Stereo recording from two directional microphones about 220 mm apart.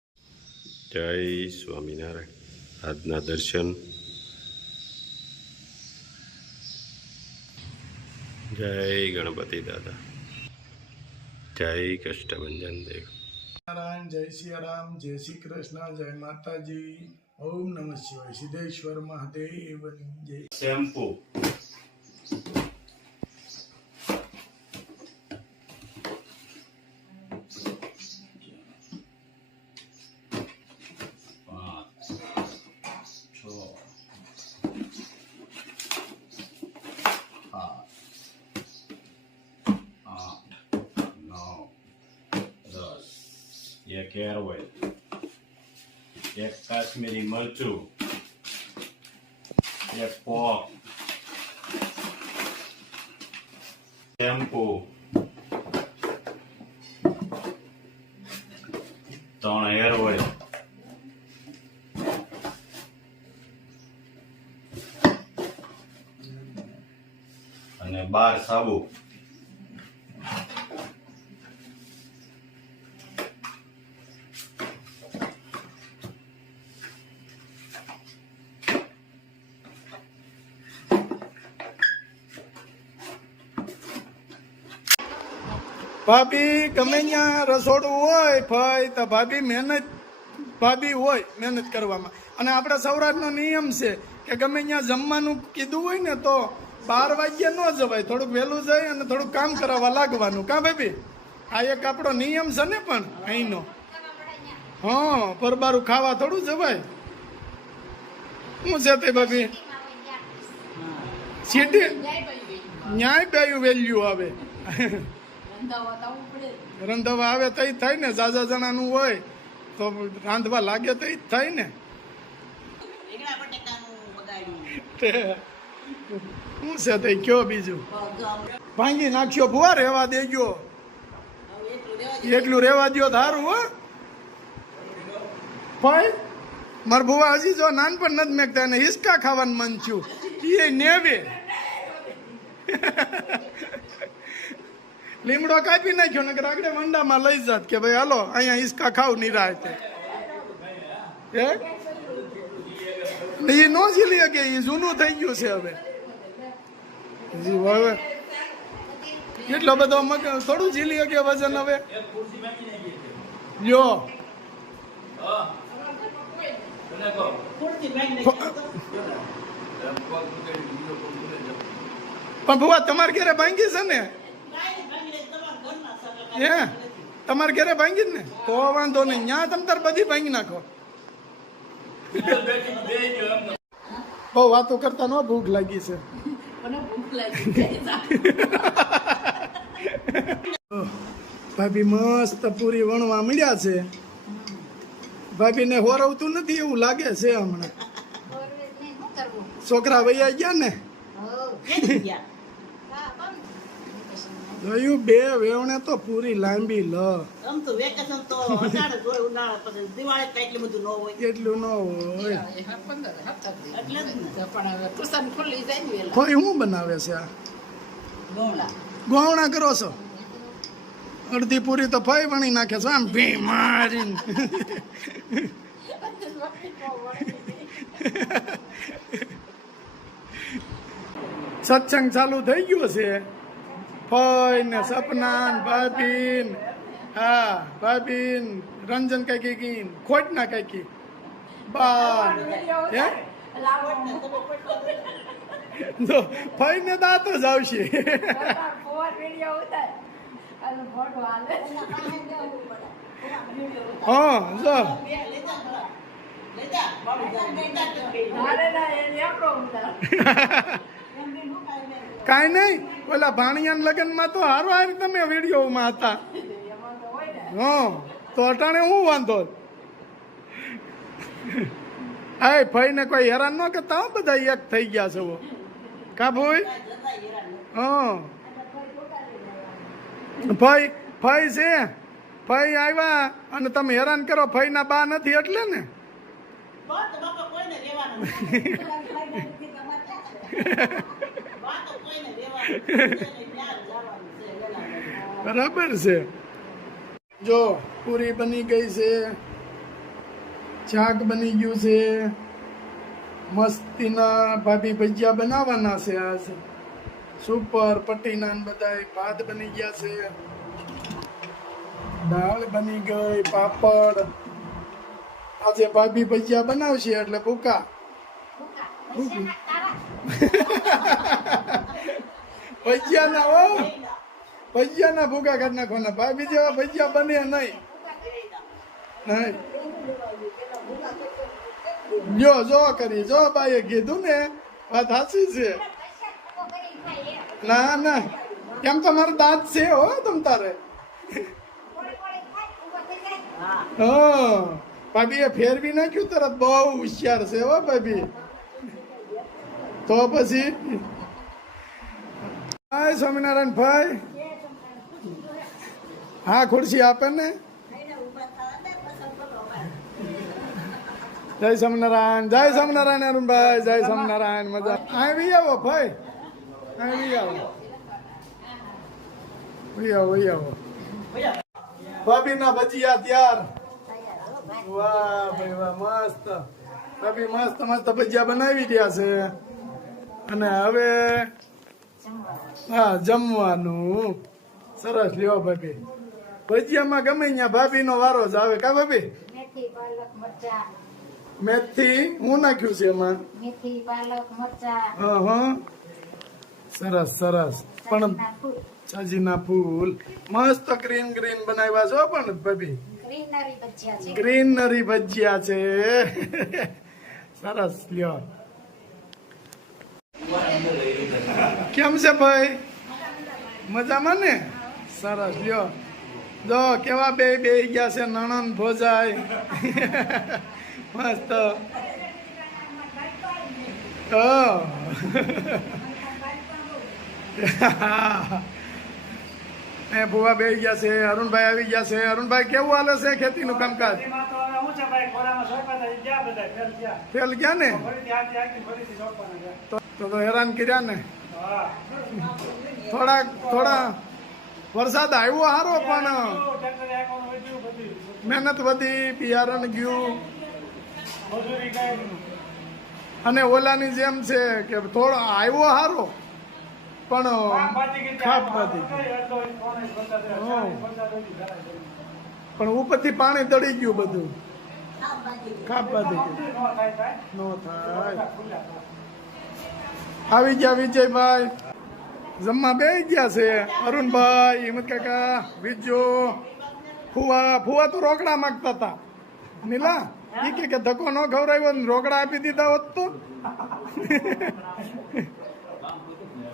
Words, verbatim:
જય સ્વામિનારાયણ. આજના દર્શન જય ગણપતિ દાદા, જય કષ્ટભંજન દેવ. નારાયણ. જય સિયારામ, જય શ્રી કૃષ્ણ, જય માતાજી. ઓમ નમઃ શિવાય. સિદ્ધેશ્વર મહાદેવની જય. શેમ્પુ એક હેર ઓઇલ, એક કાશ્મીરી મરચું, એક પોક, શેમ્પુ, ત્રણ હેર ઓઇલ, અને બાર સાબુ. ભાભી ગમે ત્યાં રસોડું હોય ભાઈ તો ભાભી મહેનત ભાભી હોય મહેનત કરવામાં. અને આપણા સૌરાષ્ટ્રનો નિયમ છે કે ગમે ત્યાં જમવાનું કીધું હોય ને તો બાર વાગ્યે ન જવાય, થોડુંક વહેલું જાય અને થોડુંક કામ કરાવવા લાગવાનું. કા ભાભી? આ એક આપણો નિયમ છે ને પણ અહીંનો. હા, પરબારું ખાવા થોડું જવાય. શું છે તે ભાભી? સીટી ન્યાય બેયું વેલ્યુ આવે. રંધાવા આવે તો જ થાય ને. ઝાઝા જણાનું હોય તો રાંધવા લાગે તો જ થાય ને. શું છે તે કયો બીજું? ભાંગી નાખ્યો ભુવા, રેવા દેજો. એટલું રેવા દો સારું. હો ભાઈ મારા ભુવા હજી જો નાનપણ નથી મેકતા ને હિસકા ખાવાનું મન થયું એ નેવે. લીમડો કાપી નાખ્યો ને આગળ મંડામાં લઈ જાત કે ભાઈ હાલો અહીંયા હિસકા ખાવ નિરાતે. એ નો ઝીલી કે એ જૂનું થઈ ગયું છે હવે. હવે એટલો બધો મગ થોડું ઝીલી કે વજન હવે લ્યો. પણ ભુવા તમારે ઘરે ભાંગી છે ને? હે તમારે ઘરે ભાંગી ને તો વાંધો નહીં. ત્યાં તમ તાર બધી ભાંગી નાખો. બહુ વાતો કરતા ન ભૂખ લાગી છે. ભાભી મસ્ત પૂરી વણવા મળ્યા છે. ભાભી ને હોરવતું નથી એવું લાગે છે હમણાં. છોકરા વૈયા ગયા ને જોયું બે વેવણે તો પૂરી લાંબી લ. એટલું ન હોય. કોઈ શું બનાવે છે આ? ગોવણા કરો છો? અડધી પૂરી તો ફઈ વણી નાખે છે આમ ભી મારીને. સત્સંગ ચાલુ થઈ ગયો છે. ફઈ ને સપના ભાભીન, હા ભાભીન રંજન કઈ કઈ ખોટ ના કઈ કઈ બાર ફઈ ને દાંત જ આવશે. હા જો લેતા બાબુ અરે ના એ એકડો ઉતાર એમ બી હું કાઈ નહીં કાઈ નહીં ઓલા ભાણિયાના લગનમાં તો હારો હારી તમે વિડિયોમાં હતા એમાં તો હોય ને હા તો અટાણે હું વાંધો આય ભાઈને કોઈ હેરાન ન કરતા હો બધા એક થઈ ગયા છે વો કા ભાઈ હા ભાઈ ભાઈ છે ભાઈ આવ્યા અને તમે હેરાન કરો ભાઈ ના બા નથી એટલે ને બરાબર છે જો પૂરી બની ગઈ છે શાક બની ગયું છે મસ્તીના ભાભી ભજીયા બનાવવાના છે આજ સુપર પટ્ટીના બધા ભાત બની ગયા છે દાળ બની ગઈ પાપડ આજે ભાભી ભજીયા બનાવશે એટલે ભૂકા ભજીયા ના હો ભજીયા ના ભૂકા કરી નાખવાના ભાભી જેવા ભજીયા બને નહીં નહીં જો જો કરી જો બાઈએ કીધું ને વાત સાચી છે ના ના કેમ તમારે દાંત છે હો તમ તારે હા ભાભી એ ફેરવી નાખ્યું તરત બહુ હોશિયાર છે હો ભાભી તો પછી હાય સ્વામિનારાયણ ભાઈ હા ખુરશી આપે ને જય સ્વામિનારાયણ જય સ્વામિનારાયણ અરુણભાઈ જય સ્વામિનારાયણ મજા આવી આવો ભાઈ આવી આવો આવો આવો ભાભી ના ભજીયા તૈયાર વાહ ભાઈ વાહ મસ્ત ભાભી મસ્ત મસ્ત ભજીયા બનાવી રહ્યા છે અને હવે હા જમવાનું સરસ લ્યો ભાભી ભજીયામાં ગમે ત્યાં ભાભી નો વારો જ આવે કા ભાભી મેથી હું નાખ્યું છે એમાં મેથી પાલક મરચા હા હા સરસ સરસ પણ સજીના ફૂલ મસ્ત ગ્રીન ગ્રીન બનાવ્યા છો પણ ભાભી ગ્રીનરી ભજીયા છે ગ્રીનરી ભજીયા છે સરસ લ્યો કેમ છે ભાઈ મજામાં ને સરસ લ્યો જો કેવા બે બે ગયા છે નણંદ ભોજાય મસ્ત એ ભુવા બે ગયા છે અરુણભાઈ આવી ગયા છે અરુણભાઈ કેવું હાલે છે ખેતી નું કામકાજ ફેલ ગયા ને તો તો હેરાન કર્યા ને થોડા થોડા વરસાદ આવ્યો સારો પણ મહેનત વધી બિયારણ ગયું અને ઓલાની જેમ છે કે થોડો આવ્યો સારો પણ ખાપ વધી પણ ઉપરથી પાણી દળી ગયું બધું ખાપ વધી ગયું નો થાય આવી ગયા વિજયભાઈ જમવા બે ગયા છે અરુણભાઈ હિંમત કાકા વિજો ફુવા ફુવા તો રોકડા માંગતા હતા નીલા એ કે ધક્કો ન ખવડાવ્યો રોકડા આપી દીધા હોત તો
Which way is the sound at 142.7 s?
15° left (ahead or behind).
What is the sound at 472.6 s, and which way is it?
A man's voice, 15° left (ahead or behind).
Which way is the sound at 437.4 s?
10° left (ahead or behind).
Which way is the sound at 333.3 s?
40° left (ahead or behind).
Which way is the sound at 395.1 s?
15° left (ahead or behind).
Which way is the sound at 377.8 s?
15° left (ahead or behind).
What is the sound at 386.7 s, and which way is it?
A man's voice, 10° left (ahead or behind).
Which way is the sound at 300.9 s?
5° left (ahead or behind).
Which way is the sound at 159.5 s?
5° left (ahead or behind).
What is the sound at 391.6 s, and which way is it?
Speech, 20° left (ahead or behind).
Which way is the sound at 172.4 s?
5° left (ahead or behind).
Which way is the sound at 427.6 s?
Centre (ahead or behind).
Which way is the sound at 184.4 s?
25° left (ahead or behind).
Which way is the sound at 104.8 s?
5° left (ahead or behind).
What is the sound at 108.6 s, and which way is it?
A man's voice, 5° left (ahead or behind).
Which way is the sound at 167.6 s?
30° left (ahead or behind).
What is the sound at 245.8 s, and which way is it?
A man's voice, 5° left (ahead or behind).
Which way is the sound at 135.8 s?
20° left (ahead or behind).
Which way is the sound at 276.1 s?
Centre (ahead or behind).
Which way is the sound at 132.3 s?
15° left (ahead or behind).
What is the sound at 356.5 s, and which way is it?
Speech, 15° left (ahead or behind).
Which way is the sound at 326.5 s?
40° left (ahead or behind).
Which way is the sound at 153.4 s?
15° left (ahead or behind).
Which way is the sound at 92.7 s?
10° left (ahead or behind).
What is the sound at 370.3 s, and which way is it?
A man's voice, 20° left (ahead or behind).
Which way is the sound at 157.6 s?
10° left (ahead or behind).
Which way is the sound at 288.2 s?
5° left (ahead or behind).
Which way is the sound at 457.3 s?
15° left (ahead or behind).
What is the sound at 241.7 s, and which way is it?
A man's voice, centre (ahead or behind).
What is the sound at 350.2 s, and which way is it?
A man's voice, centre (ahead or behind).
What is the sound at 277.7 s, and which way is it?
A man's voice, 10° left (ahead or behind).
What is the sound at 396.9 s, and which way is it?
A man's voice, 5° left (ahead or behind).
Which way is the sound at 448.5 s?
15° left (ahead or behind).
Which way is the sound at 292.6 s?
10° left (ahead or behind).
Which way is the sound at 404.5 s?
5° left (ahead or behind).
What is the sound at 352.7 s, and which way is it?
A man's voice, 10° left (ahead or behind).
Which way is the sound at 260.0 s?
5° left (ahead or behind).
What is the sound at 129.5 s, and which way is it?
A man's voice, 5° left (ahead or behind).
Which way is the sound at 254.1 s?
5° left (ahead or behind).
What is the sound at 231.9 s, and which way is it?
A man's voice, 10° left (ahead or behind).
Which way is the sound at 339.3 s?
20° left (ahead or behind).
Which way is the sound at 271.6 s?
5° left (ahead or behind).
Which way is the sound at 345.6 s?
Centre (ahead or behind).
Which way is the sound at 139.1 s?
15° left (ahead or behind).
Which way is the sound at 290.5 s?
5° left (ahead or behind).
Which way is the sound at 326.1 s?
20° left (ahead or behind).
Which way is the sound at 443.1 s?
10° left (ahead or behind).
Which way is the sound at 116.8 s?
5° left (ahead or behind).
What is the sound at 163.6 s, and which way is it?
A man's voice, 5° left (ahead or behind).